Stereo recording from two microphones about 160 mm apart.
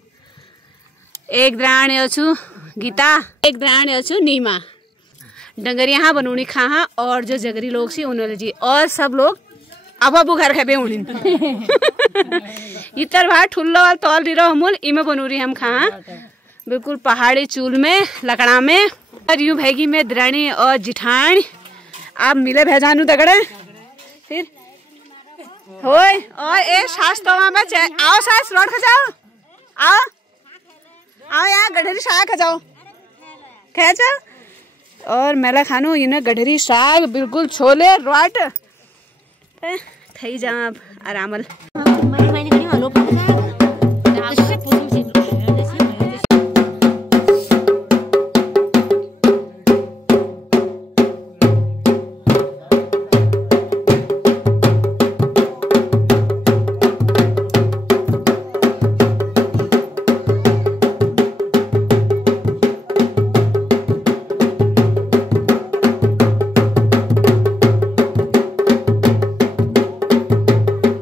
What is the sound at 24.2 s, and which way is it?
Speech, 15° left (ahead or behind).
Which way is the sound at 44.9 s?
45° left (ahead or behind).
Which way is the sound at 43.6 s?
5° right (ahead or behind).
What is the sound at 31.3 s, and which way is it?
Speech, 20° left (ahead or behind).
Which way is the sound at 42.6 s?
20° left (ahead or behind).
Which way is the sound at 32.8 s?
15° left (ahead or behind).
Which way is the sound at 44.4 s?
60° left (ahead or behind).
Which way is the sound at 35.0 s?
15° left (ahead or behind).